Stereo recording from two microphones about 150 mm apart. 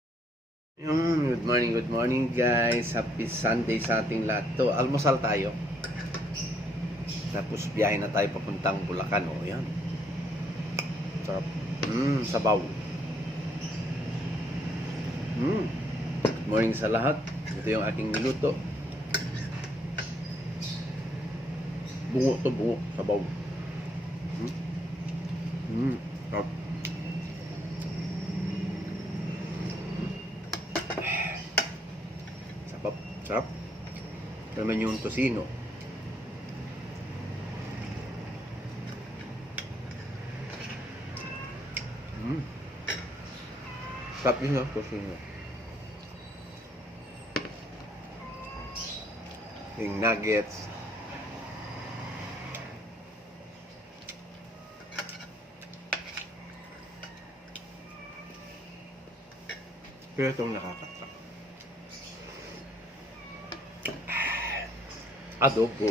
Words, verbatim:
Yung good morning, good morning guys. Happy Sunday sa ating lahat. To, almusal tayo. Tapos biyahe na tayo papuntang Bulacan. O, yan. Sarap. Mmm, sabaw. Mmm. Good morning sa lahat. Ito yung aking niluto. Bungo to, bungo. Sabaw. Mmm. Mmm. Sarap. Sarap. Ito naman yung tosino. Mm. Sarap din yung tosino. Yung nuggets. Pero itong nakakatak. Adobo.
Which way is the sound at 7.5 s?
15° right (ahead or behind).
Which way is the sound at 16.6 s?
15° right (ahead or behind).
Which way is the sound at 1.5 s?
20° right (ahead or behind).